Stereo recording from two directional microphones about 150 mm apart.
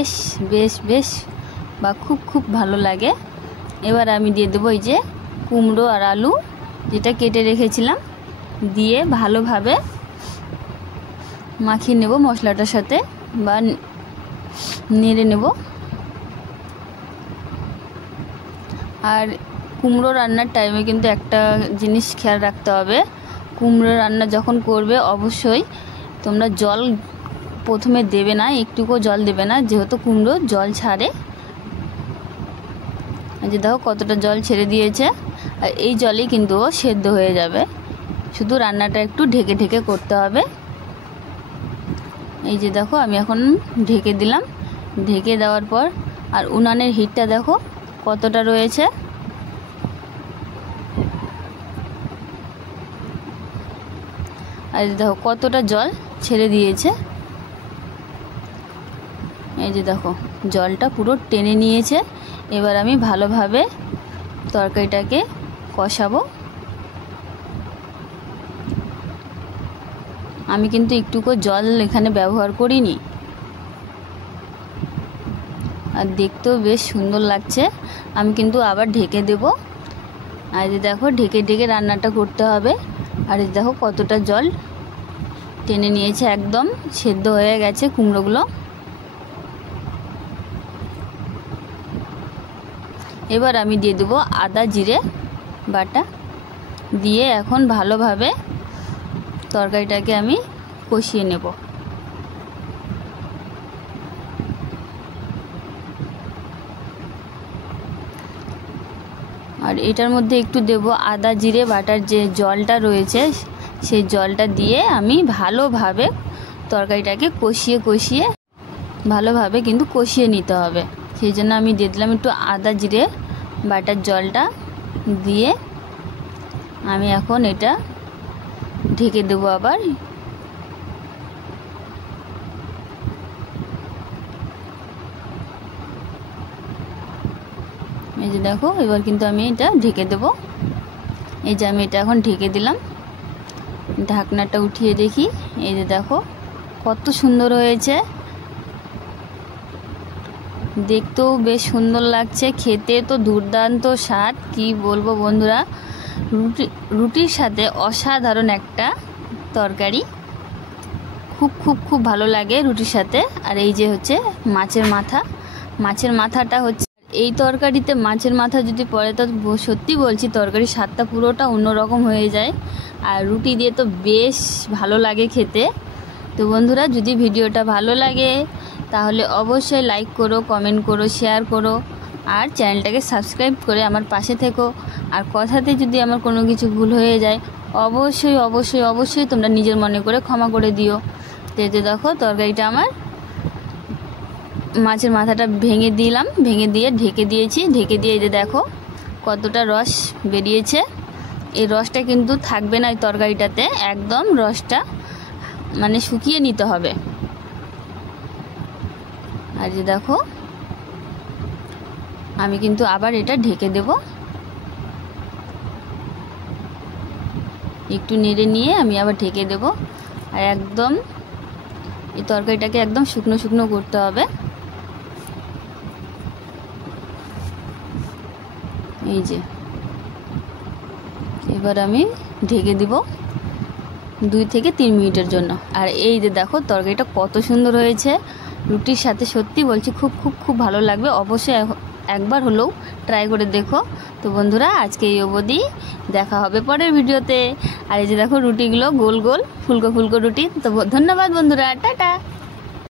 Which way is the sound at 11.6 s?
40° left (ahead or behind).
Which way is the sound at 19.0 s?
45° left (ahead or behind).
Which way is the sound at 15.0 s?
45° left (ahead or behind).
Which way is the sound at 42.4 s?
45° left (ahead or behind).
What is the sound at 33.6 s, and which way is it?
Speech, 40° left (ahead or behind).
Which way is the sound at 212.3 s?
40° left (ahead or behind).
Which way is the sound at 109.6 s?
50° left (ahead or behind).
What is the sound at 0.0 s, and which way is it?
A woman's voice, 45° left (ahead or behind).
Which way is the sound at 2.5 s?
40° left (ahead or behind).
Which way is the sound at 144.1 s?
45° left (ahead or behind).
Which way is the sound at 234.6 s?
45° left (ahead or behind).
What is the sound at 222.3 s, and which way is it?
Speech, 40° left (ahead or behind).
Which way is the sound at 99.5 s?
40° left (ahead or behind).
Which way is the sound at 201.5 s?
35° left (ahead or behind).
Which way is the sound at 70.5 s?
45° left (ahead or behind).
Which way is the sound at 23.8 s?
40° left (ahead or behind).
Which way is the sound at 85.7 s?
40° left (ahead or behind).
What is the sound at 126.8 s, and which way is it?
Speech, 45° left (ahead or behind).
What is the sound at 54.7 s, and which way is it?
A woman's voice, 40° left (ahead or behind).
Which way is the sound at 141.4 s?
45° left (ahead or behind).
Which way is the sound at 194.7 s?
45° left (ahead or behind).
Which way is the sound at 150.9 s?
45° left (ahead or behind).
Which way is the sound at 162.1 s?
40° left (ahead or behind).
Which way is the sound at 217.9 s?
40° left (ahead or behind).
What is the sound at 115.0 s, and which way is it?
Speech, 45° left (ahead or behind).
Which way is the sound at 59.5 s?
45° left (ahead or behind).